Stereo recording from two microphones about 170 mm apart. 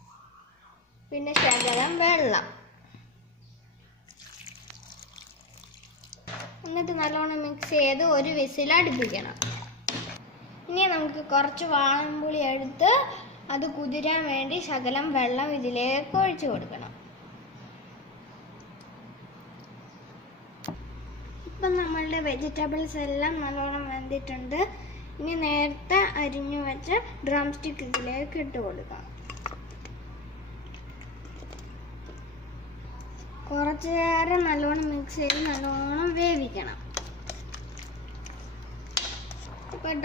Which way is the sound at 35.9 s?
80° left.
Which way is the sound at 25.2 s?
50° left (ahead or behind).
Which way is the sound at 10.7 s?
40° left (ahead or behind).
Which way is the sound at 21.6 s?
50° left (ahead or behind).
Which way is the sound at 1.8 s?
40° left (ahead or behind).